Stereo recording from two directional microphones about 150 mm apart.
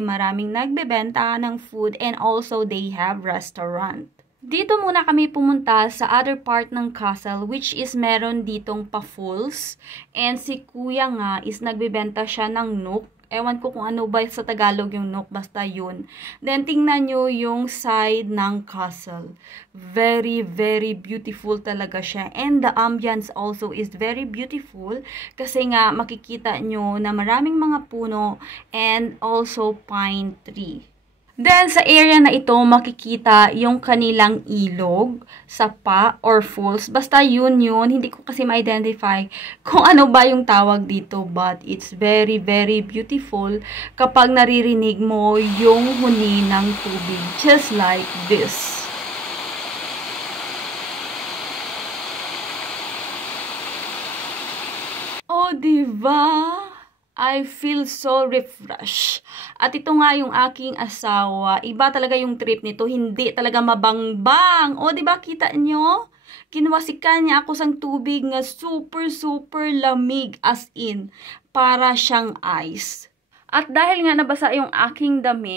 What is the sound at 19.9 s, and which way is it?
Speech, 20° right (ahead or behind).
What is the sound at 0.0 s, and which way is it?
A woman's voice, 20° right (ahead or behind).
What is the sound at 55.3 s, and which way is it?
Speech, 15° right (ahead or behind).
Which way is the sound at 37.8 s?
15° right (ahead or behind).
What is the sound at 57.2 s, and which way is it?
Speech, 15° right (ahead or behind).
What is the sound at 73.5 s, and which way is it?
Speech, 15° right (ahead or behind).